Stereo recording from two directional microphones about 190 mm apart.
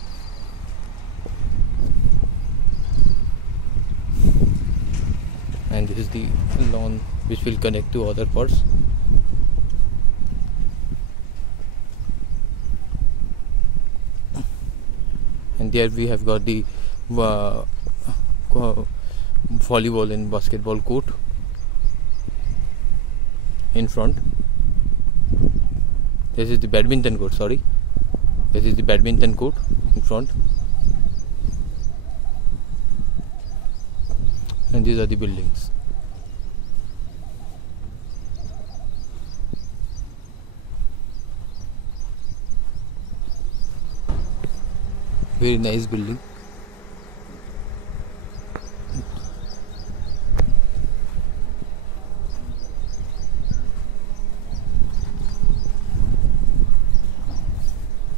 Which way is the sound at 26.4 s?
25° left (ahead or behind).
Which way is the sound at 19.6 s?
25° left (ahead or behind).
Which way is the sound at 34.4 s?
30° left (ahead or behind).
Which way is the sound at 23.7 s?
20° left (ahead or behind).